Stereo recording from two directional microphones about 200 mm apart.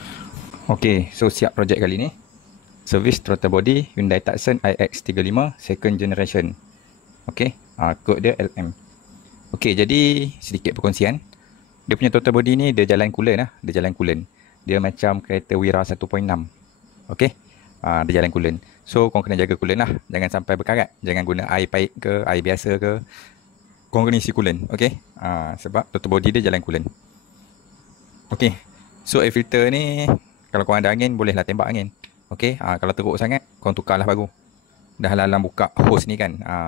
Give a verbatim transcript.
Ok, so siap projek kali ni. Service throttle body Hyundai Tucson I X tiga puluh lima second generation. Ok, uh, kod dia L M. Ok, jadi sedikit perkongsian. Dia punya throttle body ni dia jalan coolant lah. Dia jalan coolant. Dia macam kereta Wira satu titik enam. Ok, uh, dia jalan coolant. So korang kena jaga coolant lah. Jangan sampai berkarat. Jangan guna air paip ke, air biasa ke. Korang kena isi coolant. Ok, uh, sebab throttle body dia jalan coolant. Ok, so air filter ni kalau korang ada angin bolehlah tembak angin. Ok, ha, kalau teruk sangat korang tukarlah baru. Dah lalang buka hose ni kan, ha,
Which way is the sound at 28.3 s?
55° left (ahead or behind).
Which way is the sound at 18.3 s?
45° left (ahead or behind).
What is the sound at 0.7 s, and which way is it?
Speech, 45° left (ahead or behind).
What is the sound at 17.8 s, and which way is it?
Speech, 50° left (ahead or behind).